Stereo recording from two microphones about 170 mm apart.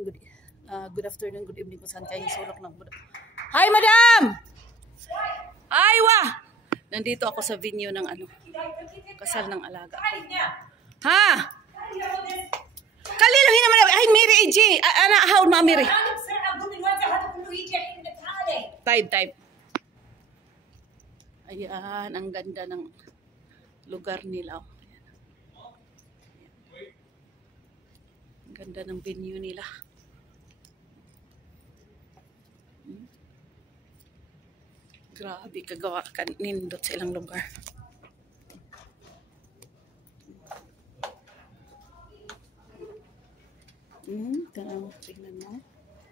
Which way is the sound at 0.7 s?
5° left (ahead or behind).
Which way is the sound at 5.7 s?
10° right (ahead or behind).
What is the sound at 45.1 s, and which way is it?
Speech, 45° left (ahead or behind).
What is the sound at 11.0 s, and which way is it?
Speech, centre (ahead or behind).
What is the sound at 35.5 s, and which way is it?
Speech, centre (ahead or behind).